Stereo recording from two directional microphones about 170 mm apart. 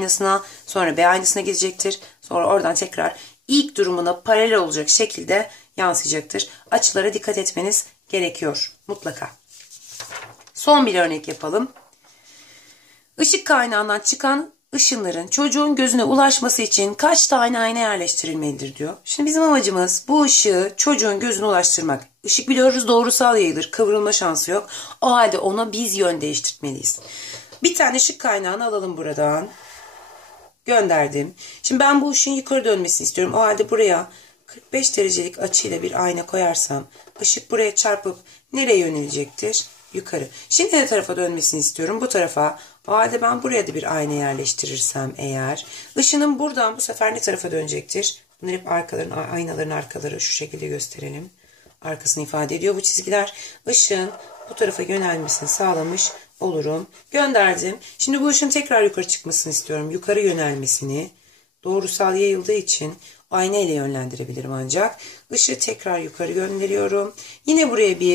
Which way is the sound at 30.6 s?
40° left (ahead or behind).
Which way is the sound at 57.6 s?
40° left (ahead or behind).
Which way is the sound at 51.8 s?
35° left (ahead or behind).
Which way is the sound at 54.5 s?
40° left (ahead or behind).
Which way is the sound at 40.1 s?
35° left (ahead or behind).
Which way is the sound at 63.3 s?
35° left (ahead or behind).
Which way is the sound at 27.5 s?
35° left (ahead or behind).